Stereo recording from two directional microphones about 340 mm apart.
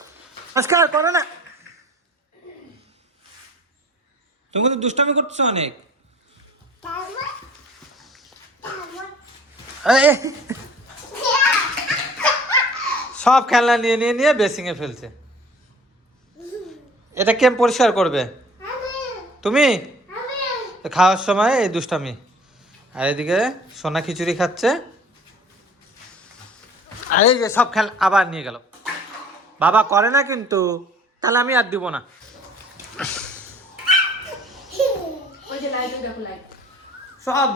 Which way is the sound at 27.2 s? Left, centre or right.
Centre.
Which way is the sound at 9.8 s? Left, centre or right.
Centre.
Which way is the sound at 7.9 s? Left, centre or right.
Centre.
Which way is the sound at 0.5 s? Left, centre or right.
Centre.